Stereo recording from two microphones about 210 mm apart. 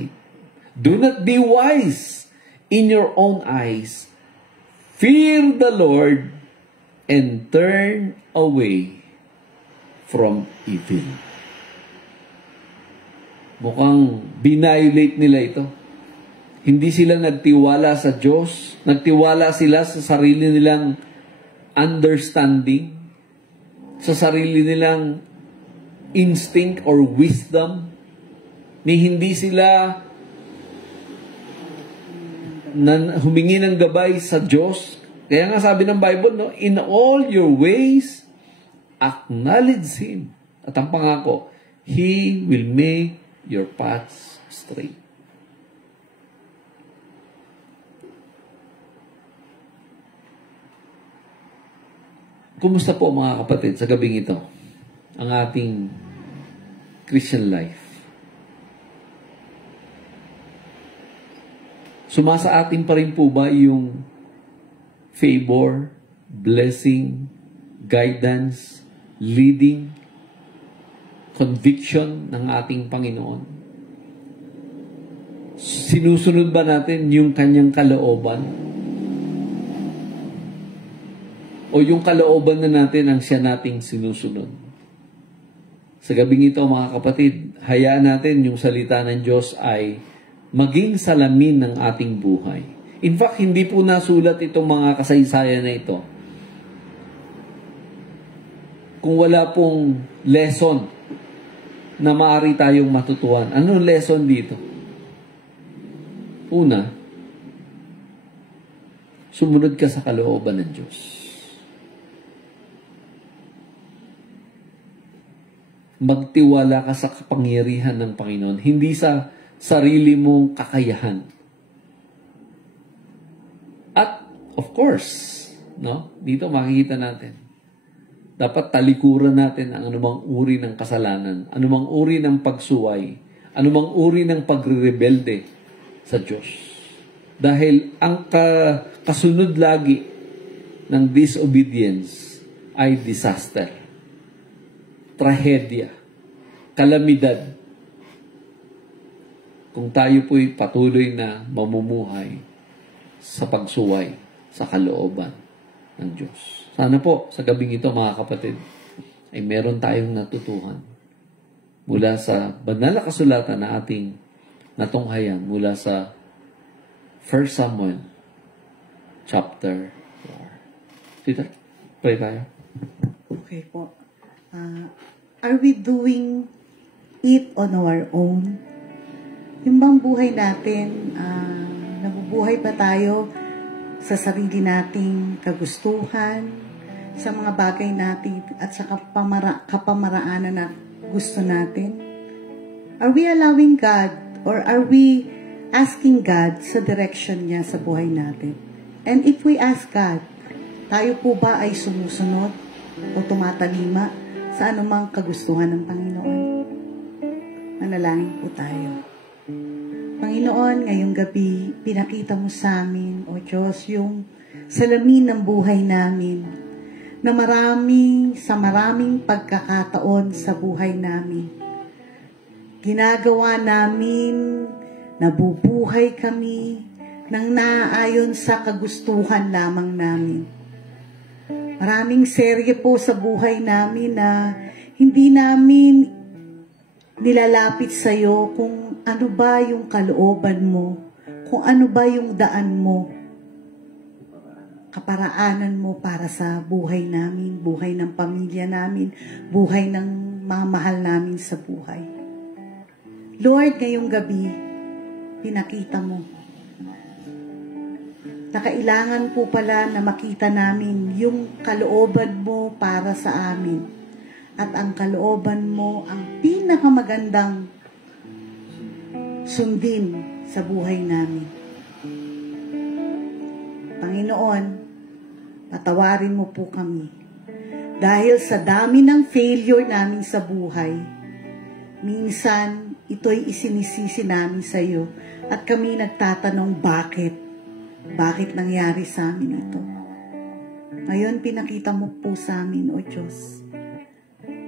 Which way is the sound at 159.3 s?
55° right (ahead or behind).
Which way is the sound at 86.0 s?
50° right (ahead or behind).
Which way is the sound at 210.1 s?
50° right (ahead or behind).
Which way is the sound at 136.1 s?
55° right (ahead or behind).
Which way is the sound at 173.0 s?
55° right (ahead or behind).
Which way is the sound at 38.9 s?
50° right (ahead or behind).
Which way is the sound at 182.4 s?
55° right (ahead or behind).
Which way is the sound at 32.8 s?
55° right (ahead or behind).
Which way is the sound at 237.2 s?
50° right (ahead or behind).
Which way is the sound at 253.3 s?
55° right (ahead or behind).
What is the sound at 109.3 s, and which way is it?
Speech, 50° right (ahead or behind).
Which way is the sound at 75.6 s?
50° right (ahead or behind).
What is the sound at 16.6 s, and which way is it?
A man's voice, 55° right (ahead or behind).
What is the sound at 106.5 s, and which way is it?
Speech, 45° right (ahead or behind).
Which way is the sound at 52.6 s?
55° right (ahead or behind).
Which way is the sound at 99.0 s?
55° right (ahead or behind).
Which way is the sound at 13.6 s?
50° right (ahead or behind).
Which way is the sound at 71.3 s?
55° right (ahead or behind).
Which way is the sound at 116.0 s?
50° right (ahead or behind).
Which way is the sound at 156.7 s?
55° right (ahead or behind).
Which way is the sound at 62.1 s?
55° right (ahead or behind).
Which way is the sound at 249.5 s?
50° right (ahead or behind).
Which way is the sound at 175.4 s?
55° right (ahead or behind).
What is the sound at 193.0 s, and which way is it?
Speech, 50° right (ahead or behind).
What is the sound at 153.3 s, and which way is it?
Speech, 55° right (ahead or behind).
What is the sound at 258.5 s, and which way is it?
A woman's voice, 55° right (ahead or behind).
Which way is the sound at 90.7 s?
55° right (ahead or behind).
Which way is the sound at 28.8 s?
55° right (ahead or behind).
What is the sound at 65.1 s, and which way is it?
Speech, 45° right (ahead or behind).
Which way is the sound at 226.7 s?
50° right (ahead or behind).